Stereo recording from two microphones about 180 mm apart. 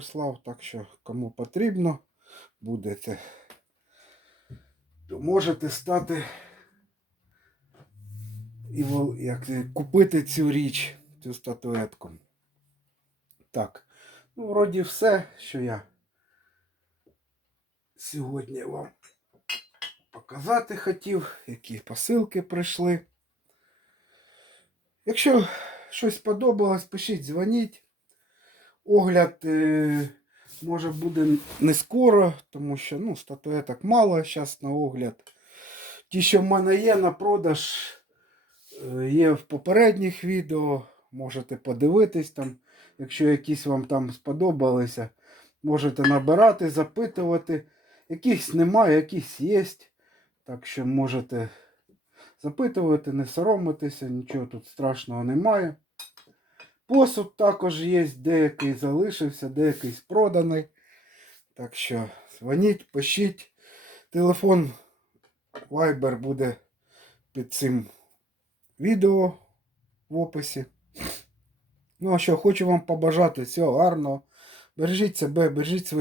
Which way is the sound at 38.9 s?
40° right (ahead or behind).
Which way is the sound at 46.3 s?
Centre (ahead or behind).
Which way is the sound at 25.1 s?
35° right (ahead or behind).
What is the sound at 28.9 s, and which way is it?
Speech, 55° right (ahead or behind).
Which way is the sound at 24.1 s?
25° right (ahead or behind).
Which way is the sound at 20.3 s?
15° right (ahead or behind).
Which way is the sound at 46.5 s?
25° right (ahead or behind).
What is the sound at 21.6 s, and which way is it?
Speech, 50° right (ahead or behind).